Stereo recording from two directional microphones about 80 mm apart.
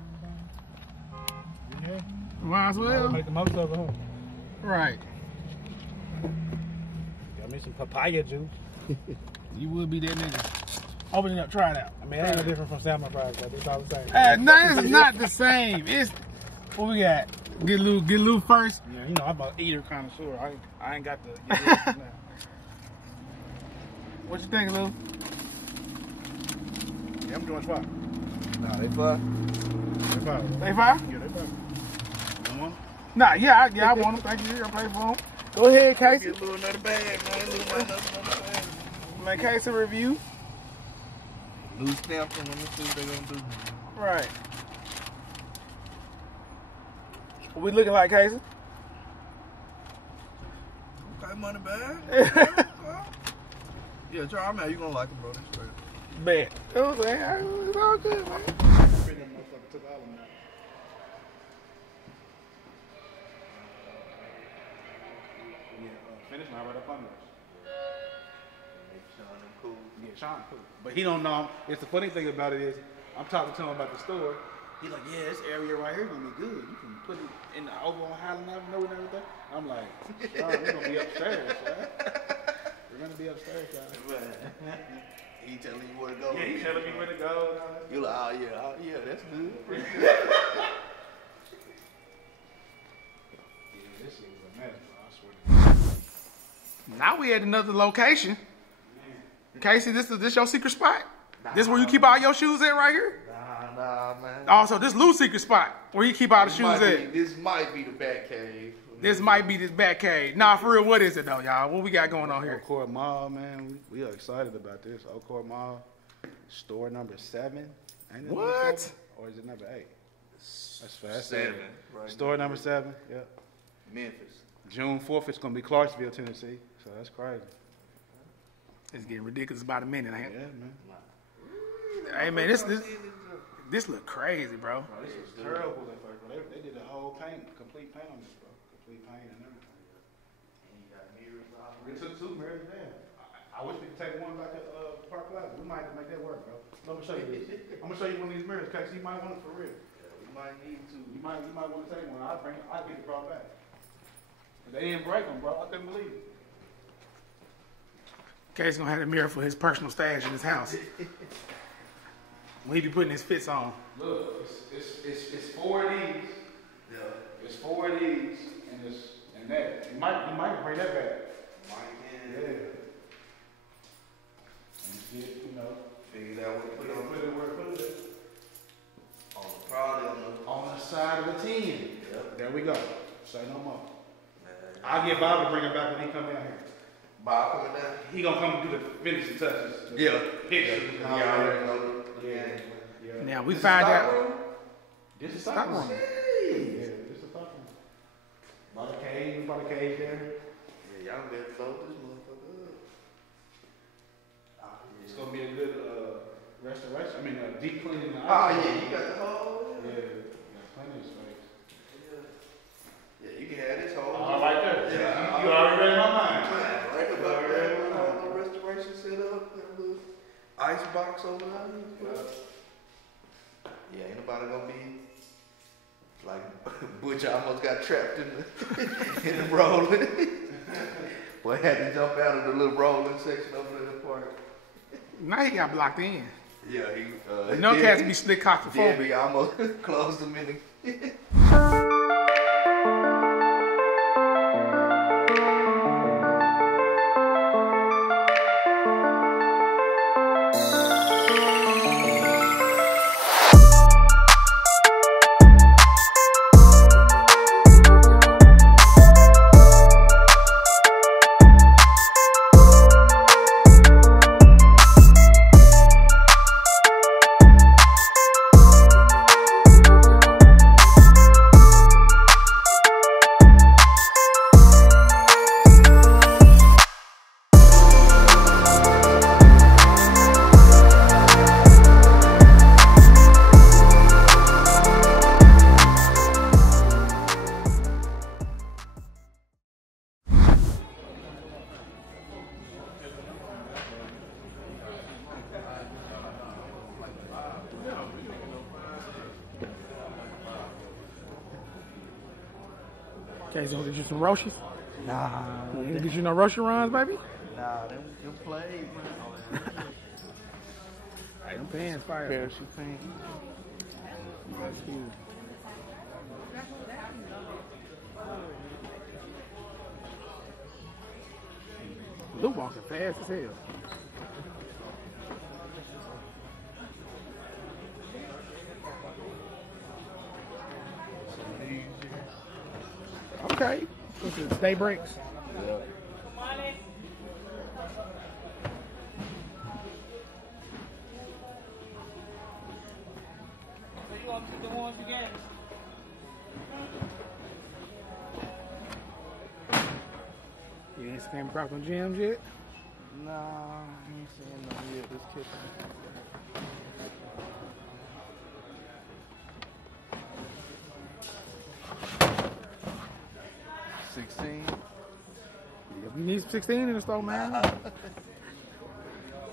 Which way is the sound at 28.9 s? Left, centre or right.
Right.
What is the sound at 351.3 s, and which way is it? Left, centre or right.
Speech, centre.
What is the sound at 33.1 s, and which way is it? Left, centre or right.
Speech, right.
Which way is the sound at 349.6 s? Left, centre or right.
Left.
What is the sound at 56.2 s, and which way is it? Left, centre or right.
Speech, right.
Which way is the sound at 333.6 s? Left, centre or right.
Centre.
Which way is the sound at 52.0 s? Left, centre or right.
Right.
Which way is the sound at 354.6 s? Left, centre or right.
Centre.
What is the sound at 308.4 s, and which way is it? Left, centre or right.
Speech, centre.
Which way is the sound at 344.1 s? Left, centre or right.
Right.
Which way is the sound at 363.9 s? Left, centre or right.
Right.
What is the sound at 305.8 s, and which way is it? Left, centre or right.
Speech, right.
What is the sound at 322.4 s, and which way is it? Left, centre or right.
Speech, left.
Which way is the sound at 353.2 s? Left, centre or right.
Right.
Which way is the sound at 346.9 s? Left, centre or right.
Left.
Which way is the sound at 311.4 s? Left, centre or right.
Centre.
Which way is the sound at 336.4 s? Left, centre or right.
Left.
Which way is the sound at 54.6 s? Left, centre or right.
Left.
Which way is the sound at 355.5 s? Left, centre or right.
Right.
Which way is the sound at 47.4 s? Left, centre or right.
Right.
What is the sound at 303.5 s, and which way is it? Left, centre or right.
Speech, right.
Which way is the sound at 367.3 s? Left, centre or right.
Centre.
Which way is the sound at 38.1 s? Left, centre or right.
Right.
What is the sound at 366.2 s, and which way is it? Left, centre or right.
Speech, right.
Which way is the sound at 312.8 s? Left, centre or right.
Right.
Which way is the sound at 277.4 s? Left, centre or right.
Centre.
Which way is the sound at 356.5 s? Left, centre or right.
Right.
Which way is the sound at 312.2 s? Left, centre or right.
Right.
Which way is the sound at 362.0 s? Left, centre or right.
Centre.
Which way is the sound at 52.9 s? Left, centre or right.
Left.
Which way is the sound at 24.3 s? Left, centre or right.
Right.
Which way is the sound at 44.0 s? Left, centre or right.
Right.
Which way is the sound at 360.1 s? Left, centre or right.
Left.